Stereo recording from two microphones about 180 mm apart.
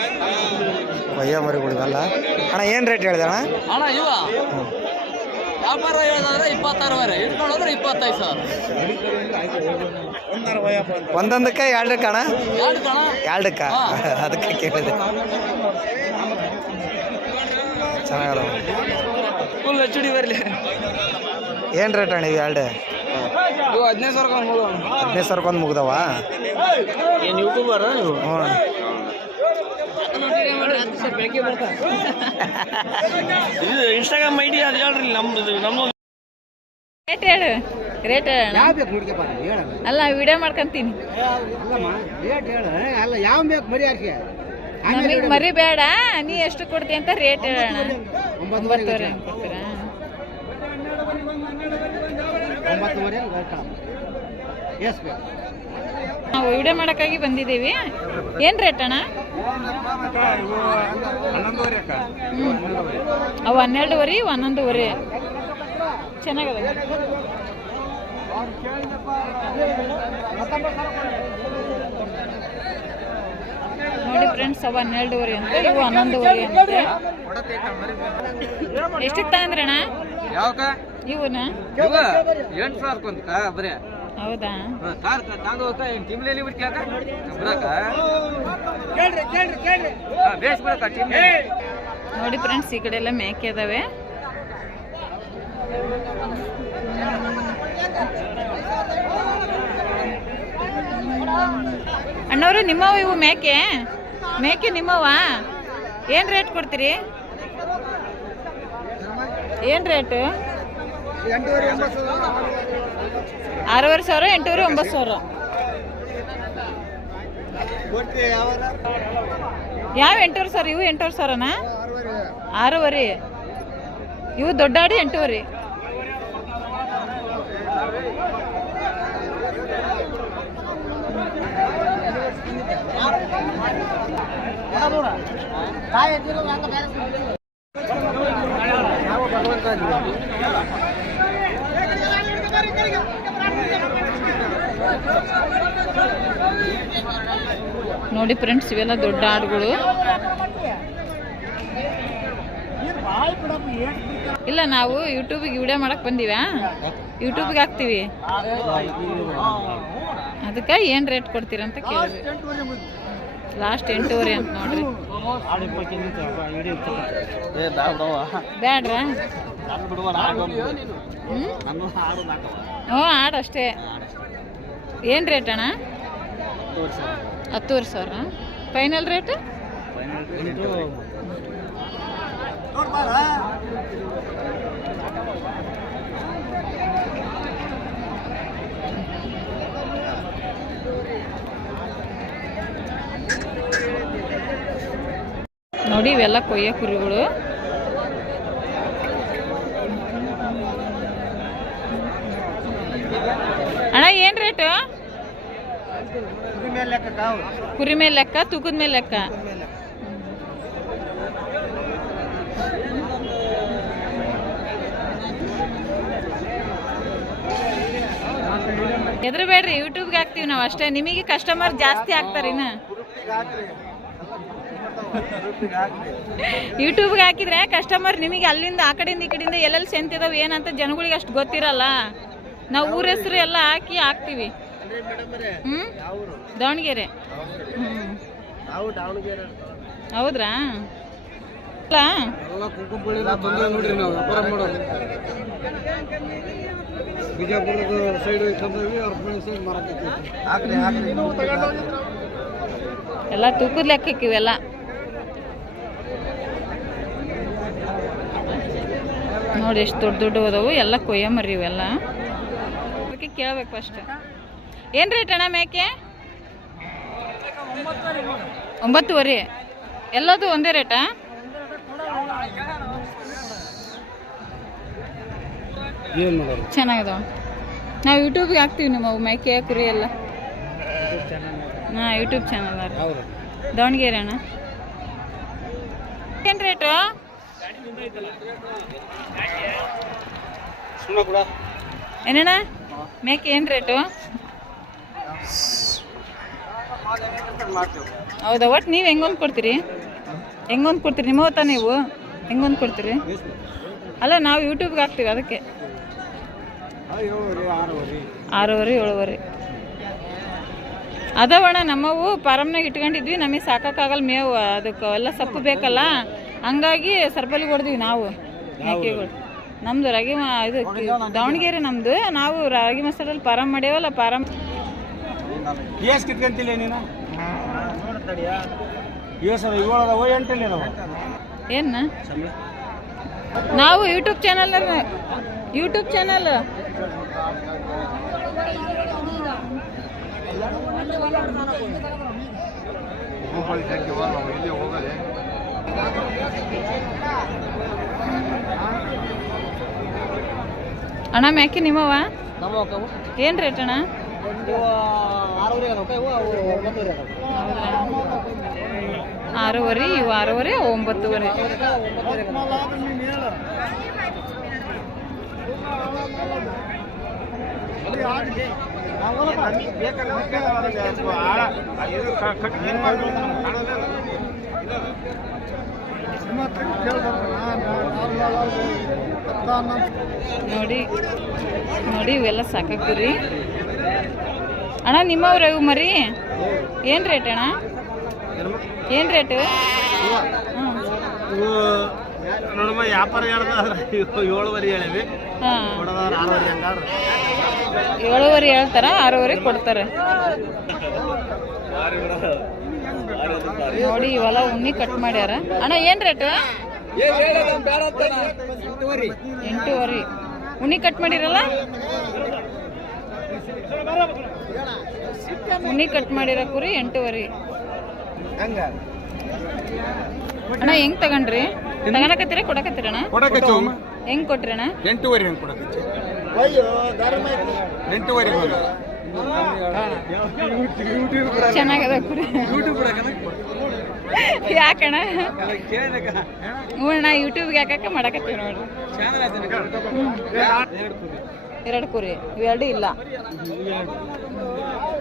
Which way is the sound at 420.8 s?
Centre (ahead or behind).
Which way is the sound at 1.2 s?
5° left (ahead or behind).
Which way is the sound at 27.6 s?
30° right (ahead or behind).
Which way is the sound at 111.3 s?
70° right (ahead or behind).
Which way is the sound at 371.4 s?
15° left (ahead or behind).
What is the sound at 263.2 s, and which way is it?
Speech, 5° left (ahead or behind).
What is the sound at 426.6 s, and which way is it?
Speech, 35° right (ahead or behind).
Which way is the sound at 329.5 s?
40° right (ahead or behind).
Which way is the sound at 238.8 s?
25° left (ahead or behind).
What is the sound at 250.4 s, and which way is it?
Speech, 15° right (ahead or behind).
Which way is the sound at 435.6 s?
50° right (ahead or behind).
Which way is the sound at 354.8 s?
40° left (ahead or behind).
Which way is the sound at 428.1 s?
20° left (ahead or behind).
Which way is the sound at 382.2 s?
10° left (ahead or behind).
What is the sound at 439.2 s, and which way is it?
Speech, 55° right (ahead or behind).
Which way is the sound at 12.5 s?
30° left (ahead or behind).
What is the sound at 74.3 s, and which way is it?
Speech, 10° left (ahead or behind).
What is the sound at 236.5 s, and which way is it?
Speech, 5° left (ahead or behind).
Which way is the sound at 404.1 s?
10° left (ahead or behind).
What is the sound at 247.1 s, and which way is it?
A man's voice, 40° left (ahead or behind).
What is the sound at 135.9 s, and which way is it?
Speech, 15° right (ahead or behind).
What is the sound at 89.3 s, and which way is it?
A man's voice, 50° right (ahead or behind).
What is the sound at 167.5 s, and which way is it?
Speech, 20° left (ahead or behind).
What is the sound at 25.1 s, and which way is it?
Speech, 5° left (ahead or behind).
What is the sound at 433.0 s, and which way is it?
Speech, 55° right (ahead or behind).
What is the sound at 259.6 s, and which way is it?
Speech, 5° left (ahead or behind).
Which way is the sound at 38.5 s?
55° right (ahead or behind).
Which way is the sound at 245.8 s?
60° left (ahead or behind).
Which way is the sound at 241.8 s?
10° left (ahead or behind).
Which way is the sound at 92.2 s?
5° left (ahead or behind).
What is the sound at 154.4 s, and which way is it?
A woman's voice, 10° left (ahead or behind).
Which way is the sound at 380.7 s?
5° left (ahead or behind).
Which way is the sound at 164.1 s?
Centre (ahead or behind).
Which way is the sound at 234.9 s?
65° left (ahead or behind).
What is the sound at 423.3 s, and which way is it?
Speech, 30° left (ahead or behind).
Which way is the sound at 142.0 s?
90° right.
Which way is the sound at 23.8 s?
55° left (ahead or behind).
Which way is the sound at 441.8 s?
5° left (ahead or behind).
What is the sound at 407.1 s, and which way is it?
A man's voice, 45° left (ahead or behind).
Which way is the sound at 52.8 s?
45° right (ahead or behind).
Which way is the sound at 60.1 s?
40° left (ahead or behind).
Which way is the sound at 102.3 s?
10° left (ahead or behind).